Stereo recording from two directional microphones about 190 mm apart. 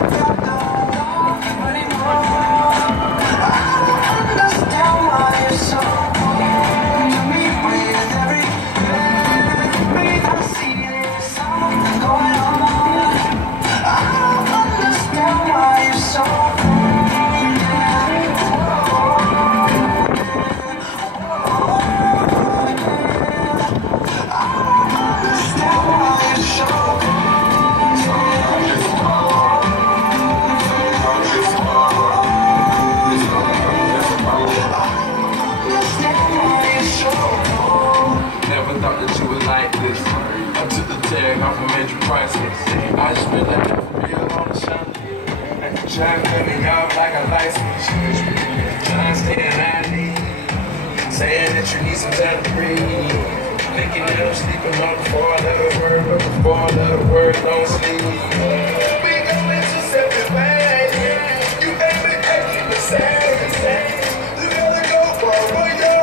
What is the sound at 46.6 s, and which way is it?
Speech, 40° left (ahead or behind).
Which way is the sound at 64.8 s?
45° left (ahead or behind).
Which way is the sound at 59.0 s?
35° left (ahead or behind).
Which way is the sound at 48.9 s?
45° left (ahead or behind).